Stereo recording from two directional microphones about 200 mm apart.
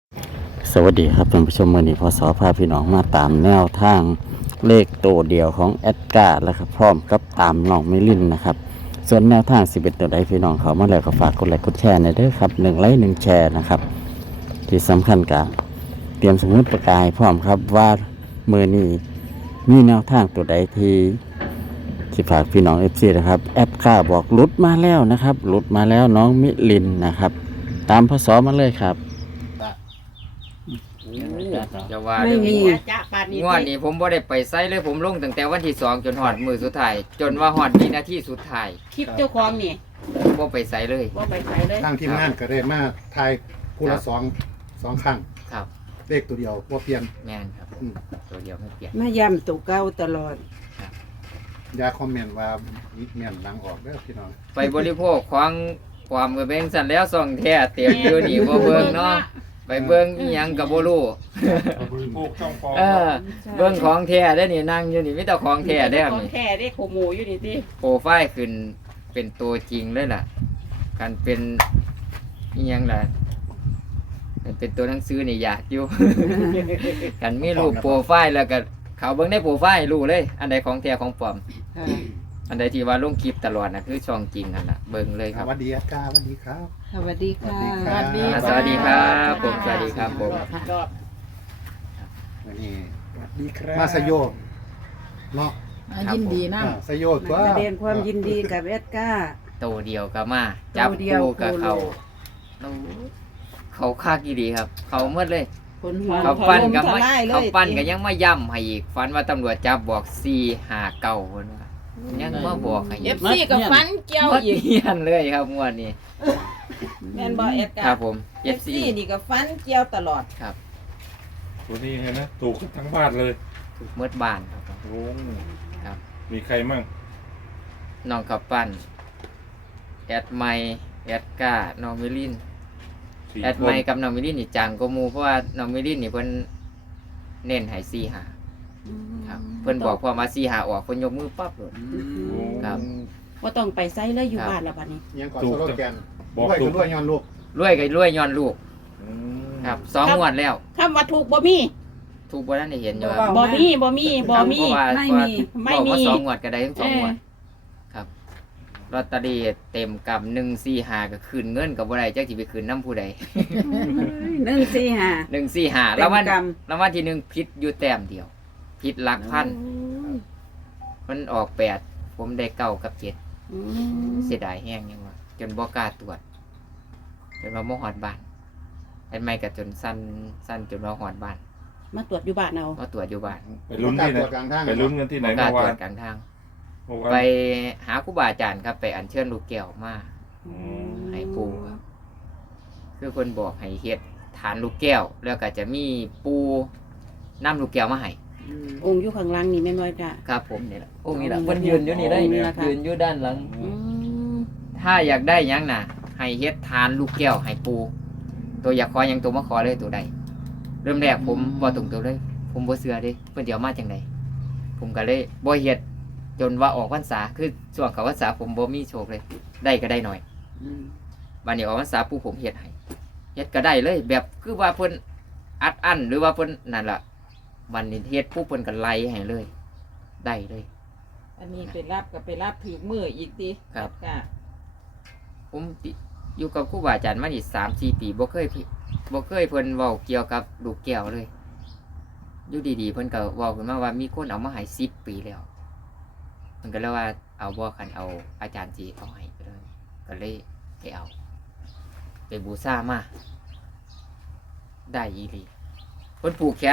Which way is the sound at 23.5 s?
10° right (ahead or behind).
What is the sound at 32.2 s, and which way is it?
Speech, 20° left (ahead or behind).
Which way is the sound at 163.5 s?
15° right (ahead or behind).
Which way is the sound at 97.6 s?
10° left (ahead or behind).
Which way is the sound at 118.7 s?
30° right (ahead or behind).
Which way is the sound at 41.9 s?
50° left (ahead or behind).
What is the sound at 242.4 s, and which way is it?
Speech, centre (ahead or behind).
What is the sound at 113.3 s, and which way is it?
A woman's voice, 30° right (ahead or behind).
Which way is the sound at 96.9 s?
50° left (ahead or behind).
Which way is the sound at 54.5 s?
Centre (ahead or behind).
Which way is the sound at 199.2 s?
35° left (ahead or behind).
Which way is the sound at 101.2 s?
5° right (ahead or behind).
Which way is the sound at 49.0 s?
30° left (ahead or behind).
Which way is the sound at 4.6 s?
10° right (ahead or behind).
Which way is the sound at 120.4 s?
5° right (ahead or behind).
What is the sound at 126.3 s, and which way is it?
Speech, 55° left (ahead or behind).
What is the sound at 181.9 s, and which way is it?
Speech, 35° left (ahead or behind).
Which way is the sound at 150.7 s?
35° left (ahead or behind).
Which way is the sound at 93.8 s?
55° left (ahead or behind).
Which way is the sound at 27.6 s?
25° right (ahead or behind).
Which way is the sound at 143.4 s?
40° left (ahead or behind).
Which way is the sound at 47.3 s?
Centre (ahead or behind).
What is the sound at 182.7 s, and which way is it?
Speech, centre (ahead or behind).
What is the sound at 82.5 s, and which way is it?
Speech, centre (ahead or behind).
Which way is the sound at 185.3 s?
Centre (ahead or behind).